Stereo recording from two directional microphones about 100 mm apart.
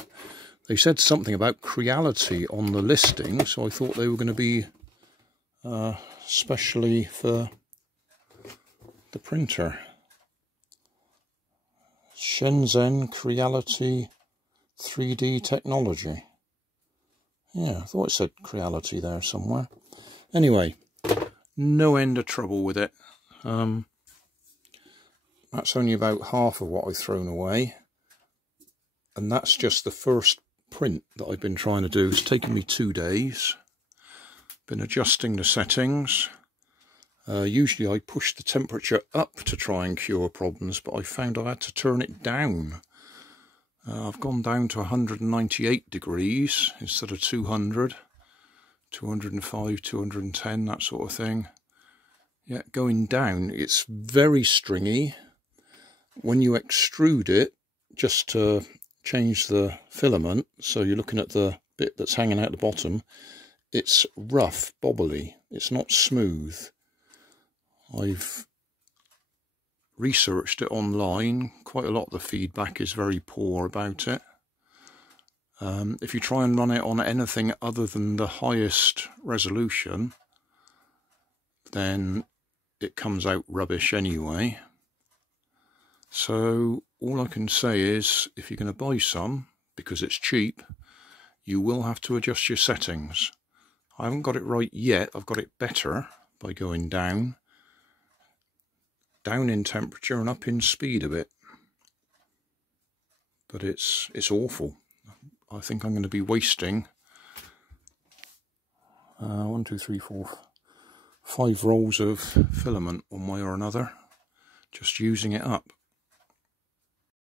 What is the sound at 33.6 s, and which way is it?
Speech, 15° right (ahead or behind).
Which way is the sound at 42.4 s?
35° right (ahead or behind).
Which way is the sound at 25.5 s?
35° right (ahead or behind).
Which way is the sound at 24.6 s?
90° right.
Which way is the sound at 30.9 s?
60° right (ahead or behind).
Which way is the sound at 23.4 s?
10° left (ahead or behind).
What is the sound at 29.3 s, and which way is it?
Speech, 35° right (ahead or behind).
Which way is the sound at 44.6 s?
15° right (ahead or behind).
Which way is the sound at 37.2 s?
50° right (ahead or behind).